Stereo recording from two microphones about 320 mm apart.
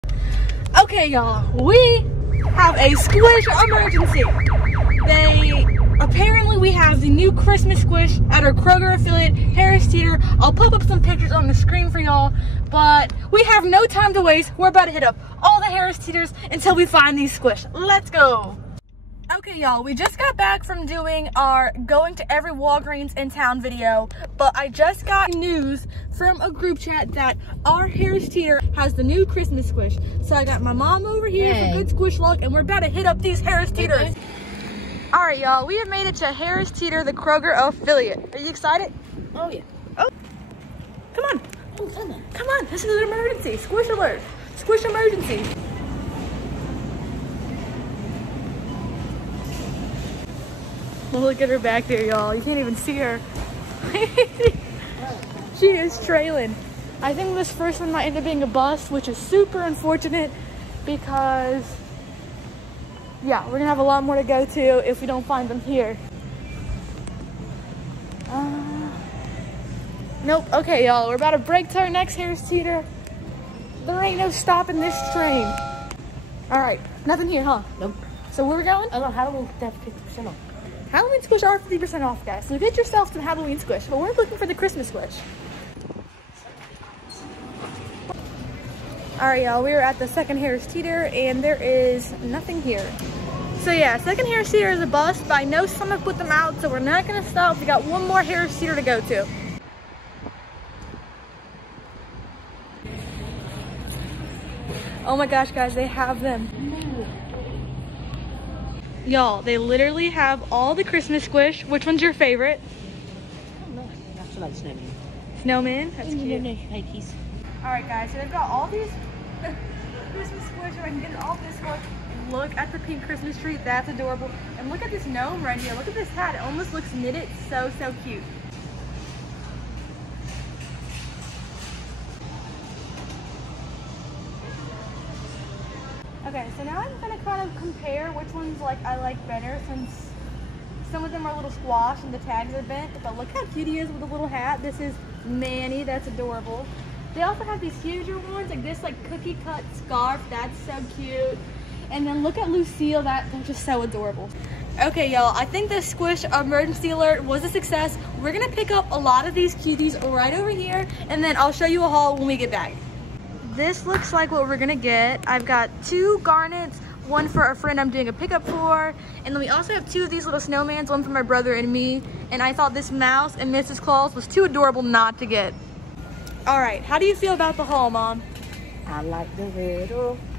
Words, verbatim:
Okay, y'all, we have a squish emergency. They, apparently we have the new Christmas squish at our Kroger affiliate, Harris Teeter. I'll pop up some pictures on the screen for y'all, but we have no time to waste. We're about to hit up all the Harris Teeters until we find these squish. Let's go. Okay, y'all, we just got back from doing our going to every Walgreens in town video, but I just got news from a group chat that our Harris Teeter has the new Christmas squish. So I got my mom over here hey. for good squish luck, and we're about to hit up these Harris Teeters. Okay. All right, y'all, we have made it to Harris Teeter, the Kroger affiliate. Are you excited? Oh, yeah. Oh, come on. Oh, come on. Come on, this is an emergency. Squish alert. Squish emergency. Look at her back there, y'all. You can't even see her. She is trailing. I think this first one might end up being a bust, which is super unfortunate because, yeah, we're gonna have a lot more to go to if we don't find them here. Uh, nope. Okay, y'all. We're about to break to our next Harris Teeter. There ain't no stopping this train. All right. Nothing here, huh? Nope. So where are we going? I don't know. How do we have fifty percent off? Halloween squish are fifty percent off, guys. So get yourself some Halloween squish. But we're looking for the Christmas squish. All right, y'all. We are at the second Harris Teeter, and there is nothing here. So yeah, second Harris Teeter is a bust, but I know someone put them out, so we're not gonna stop. We got one more Harris Teeter to go to. Oh my gosh, guys, they have them. Y'all, they literally have all the Christmas squish. Which one's your favorite? I don't know. That's like snowman. Snowman? That's cute. Alright, guys, so they've got all these Christmas squish. If I can get it off this one. And look at the pink Christmas tree. That's adorable. And look at this gnome right here. Look at this hat. It almost looks knitted. So, so cute. Okay, so now I'm gonna kind of compare which ones like I like better, since some of them are a little squashed and the tags are bent. But look how cute he is with a little hat. This is Manny. That's adorable. They also have these huger ones, like this like cookie cut scarf. That's so cute. And then look at Lucille. That, that's just so adorable. Okay, y'all, I think this squish emergency alert was a success. We're gonna pick up a lot of these cuties right over here, and then I'll show you a haul when we get back. This looks like what we're gonna get. I've got two garnets, one for a friend I'm doing a pickup for, and then we also have two of these little snowmans, one for my brother and me. And I thought this mouse and Missus Claus was too adorable not to get. All right, how do you feel about the haul, Mom? I like the little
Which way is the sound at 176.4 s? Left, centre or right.
Centre.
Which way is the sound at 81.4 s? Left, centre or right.
Centre.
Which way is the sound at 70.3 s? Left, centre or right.
Centre.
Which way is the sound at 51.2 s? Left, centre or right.
Centre.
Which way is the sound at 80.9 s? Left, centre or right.
Left.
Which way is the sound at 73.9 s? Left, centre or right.
Centre.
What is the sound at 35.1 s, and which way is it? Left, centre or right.
Speech, centre.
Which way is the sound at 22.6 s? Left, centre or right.
Centre.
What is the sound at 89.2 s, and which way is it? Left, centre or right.
Speech, centre.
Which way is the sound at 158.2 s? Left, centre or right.
Centre.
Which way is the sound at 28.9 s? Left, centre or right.
Right.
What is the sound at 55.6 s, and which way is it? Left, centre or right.
Speech, centre.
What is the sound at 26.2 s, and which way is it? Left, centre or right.
Speech, right.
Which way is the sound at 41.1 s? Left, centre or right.
Centre.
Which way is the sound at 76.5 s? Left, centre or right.
Centre.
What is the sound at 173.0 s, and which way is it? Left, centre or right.
A woman's voice, centre.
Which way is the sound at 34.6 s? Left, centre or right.
Right.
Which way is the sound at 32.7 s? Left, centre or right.
Centre.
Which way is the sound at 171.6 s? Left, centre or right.
Right.